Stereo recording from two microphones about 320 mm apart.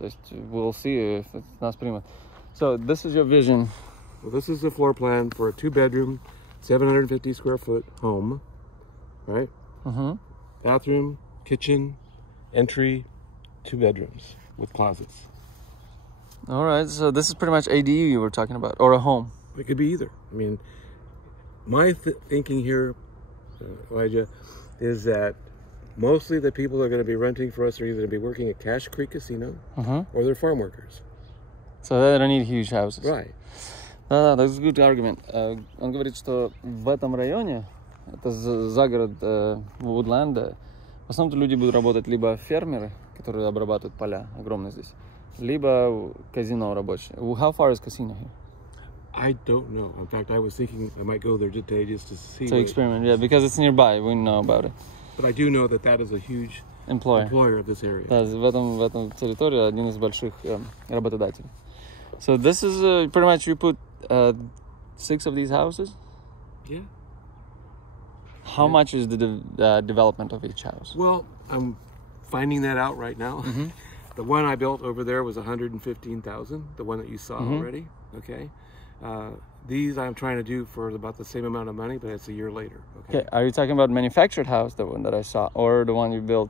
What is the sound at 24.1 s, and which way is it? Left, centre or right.
Speech, centre.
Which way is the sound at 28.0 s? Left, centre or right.
Left.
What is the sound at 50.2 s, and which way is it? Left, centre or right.
Speech, left.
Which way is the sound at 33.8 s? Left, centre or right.
Centre.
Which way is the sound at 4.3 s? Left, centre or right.
Centre.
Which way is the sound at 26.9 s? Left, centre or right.
Centre.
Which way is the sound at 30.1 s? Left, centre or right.
Left.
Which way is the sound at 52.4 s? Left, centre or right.
Right.